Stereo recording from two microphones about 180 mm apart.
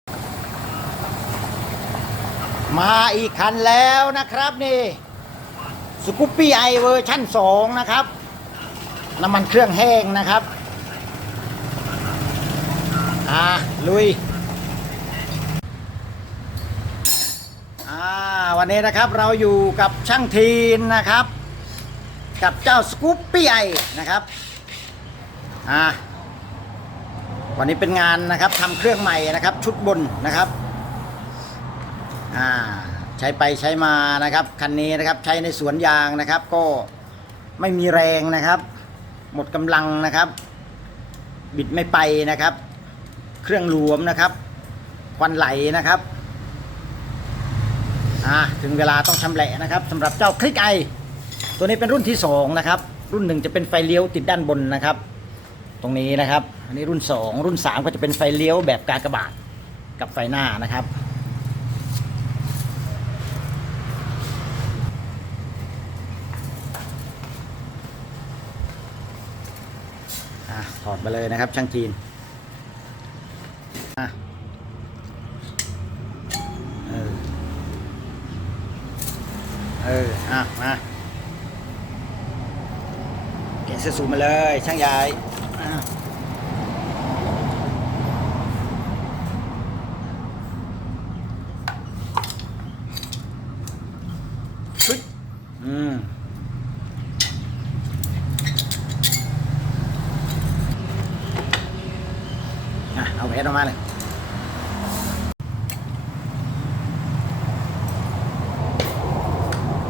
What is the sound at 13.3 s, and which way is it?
Speech, 5° left (ahead or behind).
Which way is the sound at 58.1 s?
5° right (ahead or behind).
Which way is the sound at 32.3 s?
Centre (ahead or behind).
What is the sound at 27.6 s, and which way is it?
Speech, 5° left (ahead or behind).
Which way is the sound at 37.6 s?
15° right (ahead or behind).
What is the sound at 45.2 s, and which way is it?
Cutlery, 5° right (ahead or behind).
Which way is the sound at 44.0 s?
5° right (ahead or behind).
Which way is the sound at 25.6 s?
5° left (ahead or behind).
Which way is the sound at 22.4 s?
Centre (ahead or behind).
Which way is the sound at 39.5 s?
5° right (ahead or behind).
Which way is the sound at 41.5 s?
5° right (ahead or behind).